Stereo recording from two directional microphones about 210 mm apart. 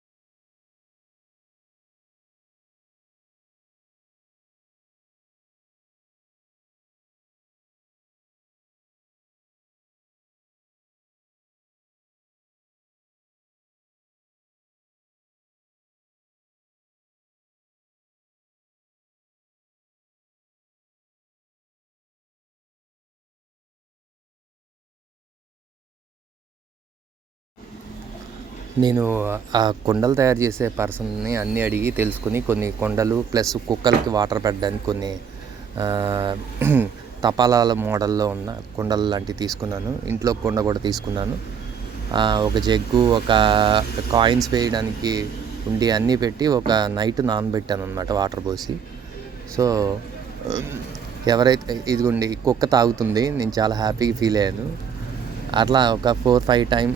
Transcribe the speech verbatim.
నేను ఆ కుండలు తయారు చేసే పర్సన్ని అన్నీ అడిగి తెలుసుకుని కొన్ని కుండలు ప్లస్ కుక్కలకి వాటర్ పెట్టడానికి కొన్ని తపాలాల మోడల్లో ఉన్న కుండలు లాంటివి తీసుకున్నాను. ఇంట్లో కుండ కూడా తీసుకున్నాను. ఒక జగ్గు, ఒక కాయిన్స్ వేయడానికి ఉండి అన్నీ పెట్టి ఒక నైట్ నానబెట్టాను అనమాట వాటర్ పోసి. సో ఎవరైతే ఇదిగోండి కుక్క తాగుతుంది, నేను చాలా హ్యాపీగా ఫీల్ అయ్యాను. అట్లా ఒక ఫోర్ ఫైవ్ టైం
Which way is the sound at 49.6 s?
15° right (ahead or behind).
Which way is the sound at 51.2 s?
20° right (ahead or behind).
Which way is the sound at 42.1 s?
20° right (ahead or behind).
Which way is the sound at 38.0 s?
15° right (ahead or behind).